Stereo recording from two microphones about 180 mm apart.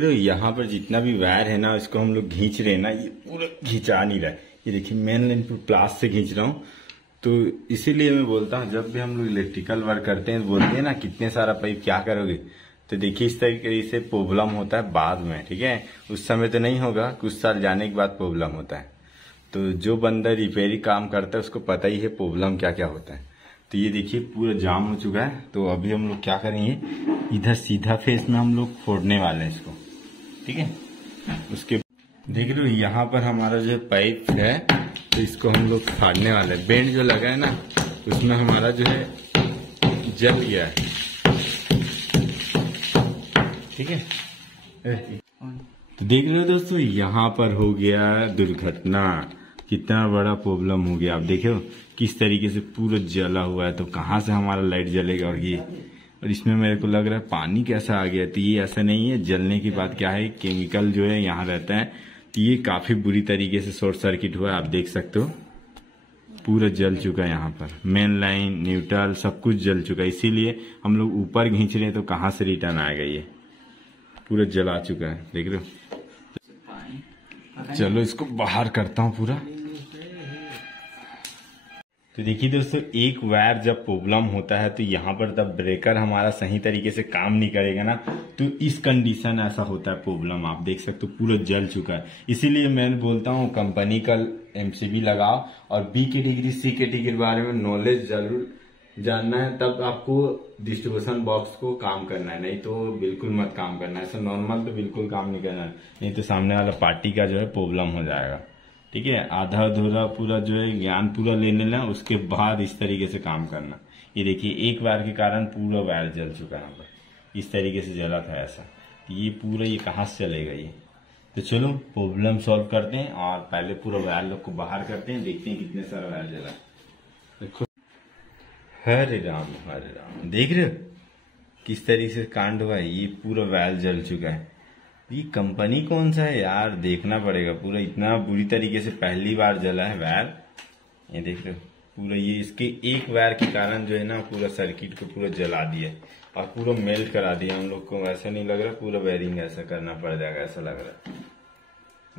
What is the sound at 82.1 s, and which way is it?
A man's voice, 40° left (ahead or behind).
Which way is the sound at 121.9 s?
55° left (ahead or behind).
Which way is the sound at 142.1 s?
70° left (ahead or behind).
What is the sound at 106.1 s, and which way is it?
Speech, 40° left (ahead or behind).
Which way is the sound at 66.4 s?
5° right (ahead or behind).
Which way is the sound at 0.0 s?
50° right (ahead or behind).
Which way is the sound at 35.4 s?
90° right.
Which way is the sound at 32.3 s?
75° right (ahead or behind).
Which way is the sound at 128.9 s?
45° left (ahead or behind).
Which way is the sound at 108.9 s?
30° left (ahead or behind).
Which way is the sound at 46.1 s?
35° right (ahead or behind).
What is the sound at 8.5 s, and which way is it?
A man's voice, 15° right (ahead or behind).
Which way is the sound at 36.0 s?
65° right (ahead or behind).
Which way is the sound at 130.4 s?
55° left (ahead or behind).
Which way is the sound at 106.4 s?
55° left (ahead or behind).